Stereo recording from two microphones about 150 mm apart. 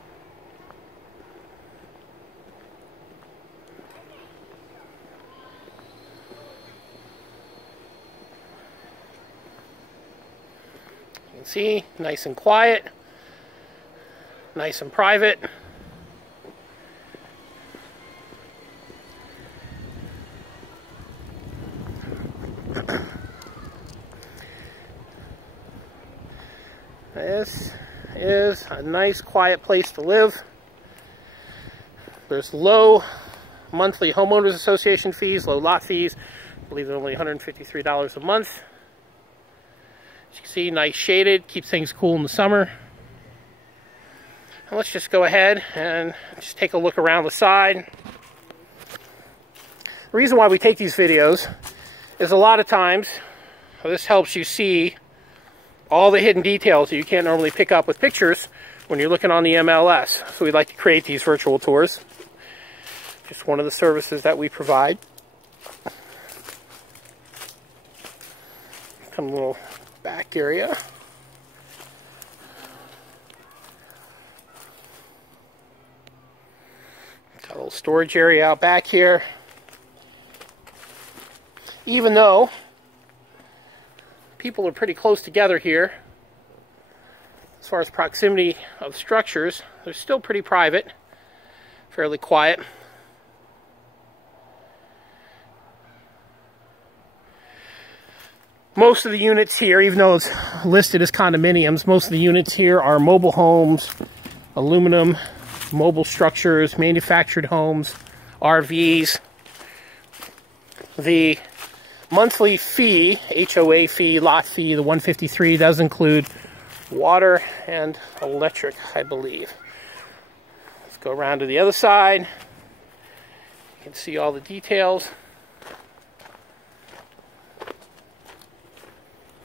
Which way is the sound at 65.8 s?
25° right (ahead or behind).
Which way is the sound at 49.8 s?
20° right (ahead or behind).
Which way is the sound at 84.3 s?
15° right (ahead or behind).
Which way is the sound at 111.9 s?
25° right (ahead or behind).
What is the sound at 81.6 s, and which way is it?
Speech, 25° right (ahead or behind).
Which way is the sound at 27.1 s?
20° right (ahead or behind).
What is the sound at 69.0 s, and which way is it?
Speech, 15° right (ahead or behind).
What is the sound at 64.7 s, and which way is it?
Speech, 25° right (ahead or behind).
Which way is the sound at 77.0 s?
5° right (ahead or behind).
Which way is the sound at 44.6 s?
10° right (ahead or behind).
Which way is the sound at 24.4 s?
20° right (ahead or behind).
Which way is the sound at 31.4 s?
25° right (ahead or behind).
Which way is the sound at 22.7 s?
20° right (ahead or behind).